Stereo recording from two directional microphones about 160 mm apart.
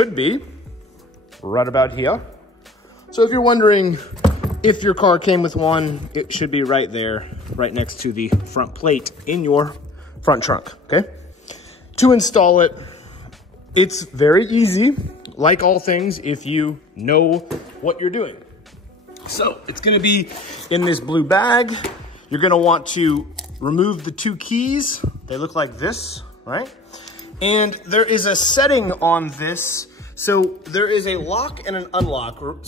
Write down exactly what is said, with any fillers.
Could be right about here. So if you're wondering if your car came with one, it should be right there, right next to the front plate in your front trunk, okay? To install it, it's very easy, like all things, if you know what you're doing. So it's gonna be in this blue bag. You're gonna want to remove the two keys. They look like this, right? And there is a setting on this. So there is a lock and an unlock.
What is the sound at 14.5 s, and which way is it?
Speech, 40° left (ahead or behind).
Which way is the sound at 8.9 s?
55° left (ahead or behind).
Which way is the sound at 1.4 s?
25° left (ahead or behind).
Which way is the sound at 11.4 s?
40° left (ahead or behind).